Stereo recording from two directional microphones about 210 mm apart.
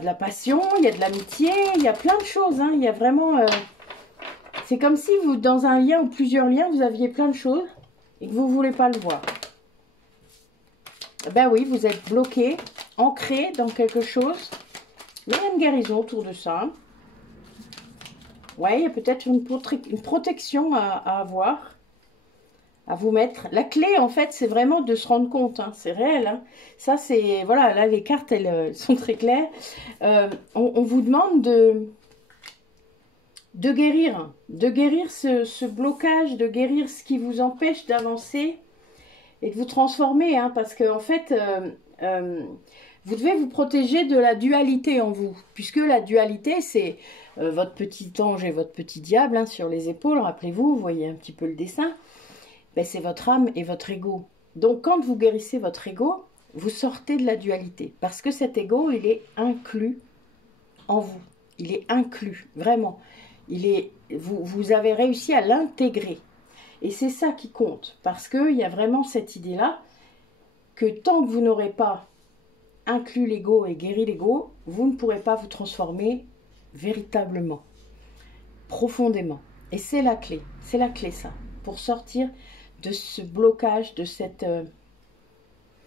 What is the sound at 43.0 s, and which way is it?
A woman's voice, 45° left (ahead or behind).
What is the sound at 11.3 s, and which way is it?
Speech, 45° left (ahead or behind).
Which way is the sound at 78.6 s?
40° left (ahead or behind).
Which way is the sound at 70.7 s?
45° left (ahead or behind).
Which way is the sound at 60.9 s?
45° left (ahead or behind).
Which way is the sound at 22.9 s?
45° left (ahead or behind).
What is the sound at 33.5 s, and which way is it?
Speech, 40° left (ahead or behind).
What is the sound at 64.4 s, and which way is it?
A woman's voice, 45° left (ahead or behind).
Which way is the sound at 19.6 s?
45° left (ahead or behind).